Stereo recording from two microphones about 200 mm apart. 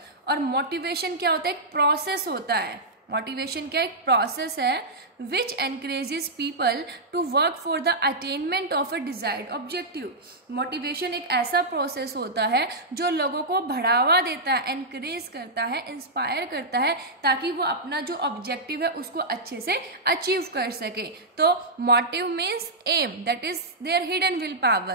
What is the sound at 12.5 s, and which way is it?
A woman's voice, 55° right (ahead or behind).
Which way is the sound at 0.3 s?
55° right (ahead or behind).